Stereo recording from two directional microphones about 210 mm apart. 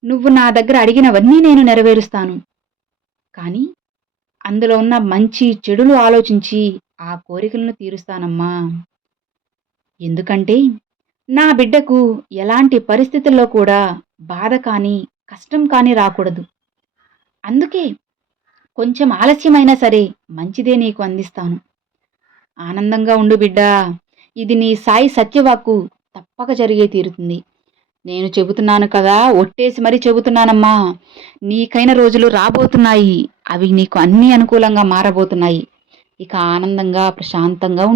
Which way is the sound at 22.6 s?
35° right (ahead or behind).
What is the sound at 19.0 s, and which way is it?
Speech, 35° right (ahead or behind).